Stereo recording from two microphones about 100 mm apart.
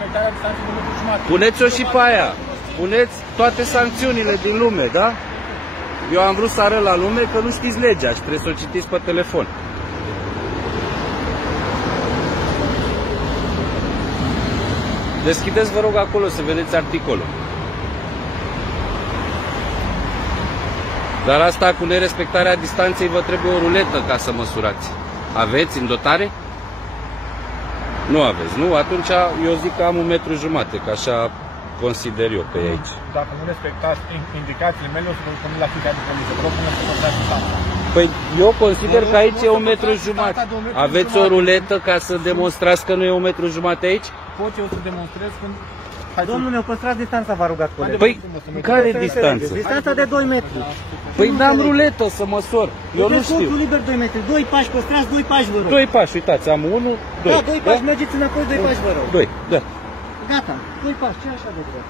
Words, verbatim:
Puneți-o și pe aia. Puneți toate sancțiunile din lume, da? Eu am vrut să arăt la lume că nu știți legea și trebuie să o citiți pe telefon. Deschideți, vă rog, acolo să vedeți articolul. Dar asta cu nerespectarea distanței vă trebuie o ruletă ca să măsurați. Aveți în dotare? Nu aveți, nu? Atunci eu zic că am un metru jumate, că așa consider eu pe aici. Dacă nu respectați indicațiile mele, o să vă spun la fiecare de poliție. Vă rog să respectați distanța. Păi eu consider că aici e un metru jumate. Aveți o ruletă ca să demonstrați că nu e un metru jumate aici? Pot eu să demonstrez când... Domnule, păstrați distanța, v-a rugat colegul. Păi, care e distanța? Distanța de doi metri. Păi n-am ruletă să măsor. Eu nu știu. Liber doi metri. doi pași păstrați, doi pași vă rog. doi pași, uitați, am unu, doi. Da, doi pași, mergeți înapoi, doi pași vă rog. doi, da. Gata, doi pași, ce așa de greu?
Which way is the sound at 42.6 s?
Centre (ahead or behind).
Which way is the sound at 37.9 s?
30° right (ahead or behind).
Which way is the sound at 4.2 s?
30° right (ahead or behind).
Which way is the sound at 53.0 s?
55° left (ahead or behind).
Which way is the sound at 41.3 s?
15° left (ahead or behind).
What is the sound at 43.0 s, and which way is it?
Speech, 15° left (ahead or behind).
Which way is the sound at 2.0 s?
20° right (ahead or behind).